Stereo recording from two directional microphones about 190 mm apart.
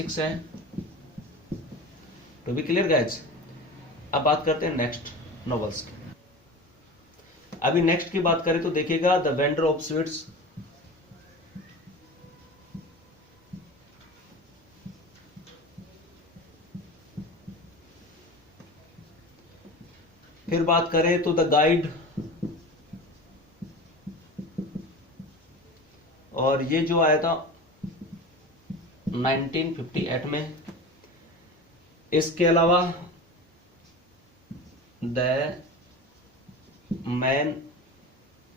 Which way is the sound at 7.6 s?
45° left (ahead or behind).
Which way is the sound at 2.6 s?
50° left (ahead or behind).